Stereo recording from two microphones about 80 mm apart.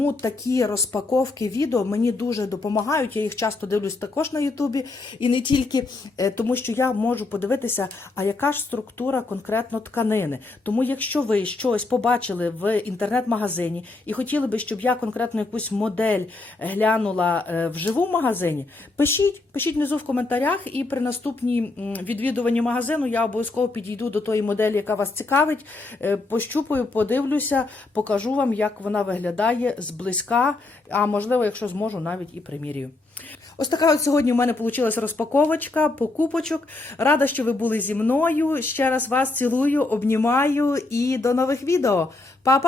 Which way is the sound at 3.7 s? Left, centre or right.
Left.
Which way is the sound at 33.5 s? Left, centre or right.
Left.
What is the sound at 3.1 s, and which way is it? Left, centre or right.
Speech, left.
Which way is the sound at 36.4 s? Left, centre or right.
Centre.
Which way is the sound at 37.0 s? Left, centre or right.
Left.